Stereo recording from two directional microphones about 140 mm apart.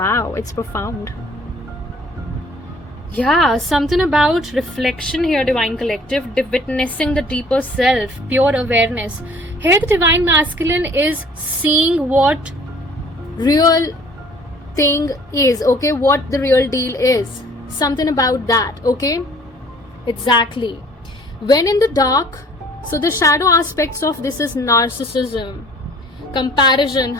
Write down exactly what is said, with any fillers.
Wow, it's profound. Yeah, something about reflection here, Divine Collective, de- witnessing the deeper self, pure awareness. Here the Divine Masculine is seeing what real thing is, okay, what the real deal is. Something about that, okay? Exactly. When in the dark, so the shadow aspects of this is narcissism, comparison,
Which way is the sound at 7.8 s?
5° right (ahead or behind).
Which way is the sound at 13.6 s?
30° left (ahead or behind).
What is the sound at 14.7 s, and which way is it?
A woman's voice, 20° left (ahead or behind).